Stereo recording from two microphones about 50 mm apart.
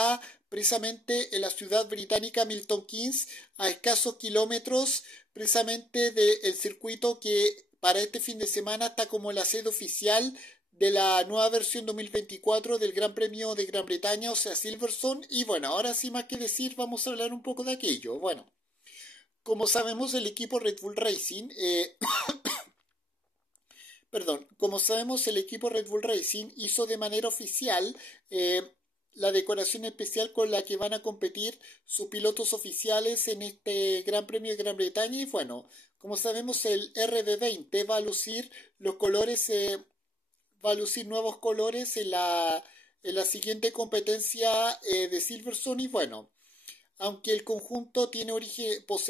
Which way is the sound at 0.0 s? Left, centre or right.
Left.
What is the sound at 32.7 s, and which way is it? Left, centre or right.
Speech, left.